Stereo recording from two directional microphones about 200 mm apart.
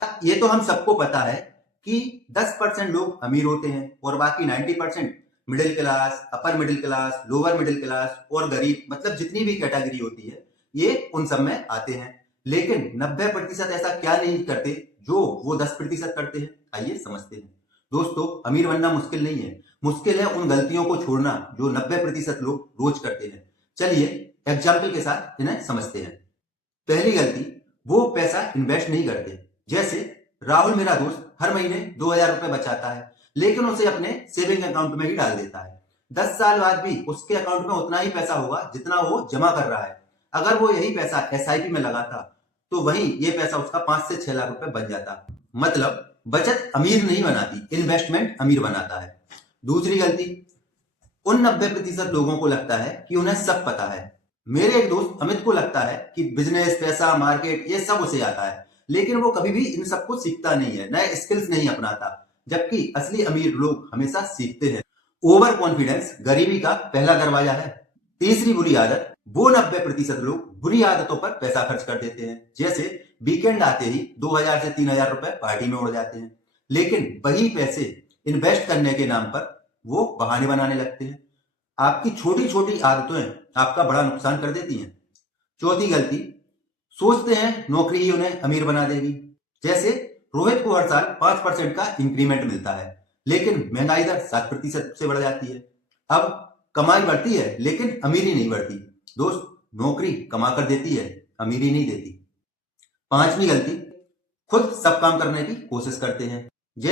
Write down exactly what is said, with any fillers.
ये तो हम सबको पता है कि दस परसेंट लोग अमीर होते हैं और बाकी नब्बे percent middle class, upper middle class, lower middle class और गरीब, मतलब जितनी भी कैटेगरी होती है ये उन सब में आते हैं। लेकिन नब्बे प्रतिशत ऐसा क्या नहीं करते जो वो दस प्रतिशत करते हैं, आइए समझते हैं। दोस्तों, अमीर बनना मुश्किल नहीं है, मुश्किल है उन गलतियों को छोड़ना जो नब्बे प्रतिशत लोग रोज करते हैं। चलिए एग्जाम्पल के साथ इन्हें समझते हैं। पहली गलती, वो पैसा इन्वेस्ट नहीं करते। जैसे राहुल मेरा दोस्त हर महीने दो हजार रुपए बचाता है, लेकिन उसे अपने सेविंग अकाउंट में ही डाल देता है। दस साल बाद भी उसके अकाउंट में उतना ही पैसा होगा जितना वो जमा कर रहा है। अगर वो यही पैसा एस आई पी में लगाता तो वहीं ये पैसा उसका पांच से छह लाख रुपए बन जाता। मतलब बचत अमीर नहीं बनाती, इन्वेस्टमेंट अमीर बनाता है। दूसरी गलती, उन नब्बे प्रतिशत लोगों को लगता है कि उन्हें सब पता है। मेरे एक दोस्त अमित को लगता है कि बिजनेस, पैसा, मार्केट ये सब उसे आता है, लेकिन वो कभी भी इन सब को सीखता नहीं है, नए स्किल्स नहीं अपनाता। जबकि असली अमीर लोग हमेशा सीखते हैं। ओवर कॉन्फिडेंस गरीबी का पहला दरवाजा है। तीसरी बुरी आदत, वो नब्बे प्रतिशत लोग बुरी आदतों पर पैसा खर्च कर देते हैं। जैसे वीकेंड आते ही दो हजार से तीन हजार रुपए पार्टी में उड़ जाते हैं, लेकिन वही पैसे इन्वेस्ट करने के नाम पर वो बहाने बनाने लगते हैं। आपकी छोटी छोटी आदतें आपका बड़ा नुकसान कर देती हैं। चौथी गलती, सोचते हैं नौकरी ही उन्हें अमीर बना देगी। जैसे रोहित को हर साल पांच परसेंट का इंक्रीमेंट मिलता है, लेकिन महंगाई दर सात प्रतिशत से बढ़ जाती है। अब कमाई बढ़ती है लेकिन अमीरी नहीं बढ़ती। दोस्त, नौकरी कमा कर देती है, अमीरी नहीं देती। पांचवी गलती, खुद सब काम करने की कोशिश करते हैं।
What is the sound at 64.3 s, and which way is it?
A man's voice, 15° left (ahead or behind).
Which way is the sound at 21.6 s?
15° left (ahead or behind).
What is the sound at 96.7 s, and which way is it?
Speech, 15° left (ahead or behind).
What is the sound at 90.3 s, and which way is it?
Speech, 20° left (ahead or behind).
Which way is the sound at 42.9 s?
15° left (ahead or behind).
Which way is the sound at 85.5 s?
15° left (ahead or behind).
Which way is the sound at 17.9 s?
15° left (ahead or behind).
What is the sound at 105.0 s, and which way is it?
Speech, 15° left (ahead or behind).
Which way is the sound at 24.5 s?
15° left (ahead or behind).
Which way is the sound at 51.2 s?
15° left (ahead or behind).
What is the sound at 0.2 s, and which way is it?
Speech, 15° left (ahead or behind).